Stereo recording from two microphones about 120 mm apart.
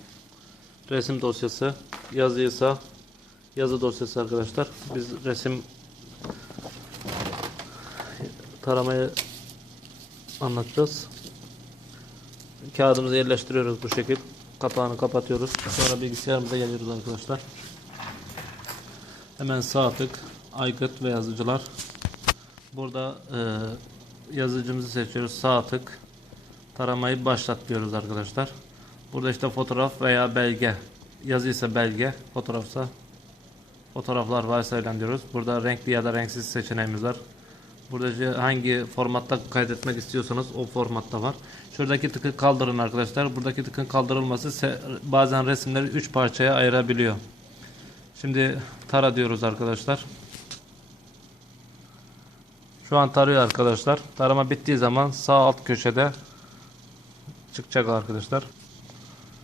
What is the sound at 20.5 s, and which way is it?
A man's voice, 50° right (ahead or behind).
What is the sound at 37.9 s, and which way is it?
Speech, 35° right (ahead or behind).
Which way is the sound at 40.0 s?
15° right (ahead or behind).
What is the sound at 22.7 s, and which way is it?
A man's voice, 45° right (ahead or behind).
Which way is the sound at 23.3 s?
30° right (ahead or behind).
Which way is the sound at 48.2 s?
45° right (ahead or behind).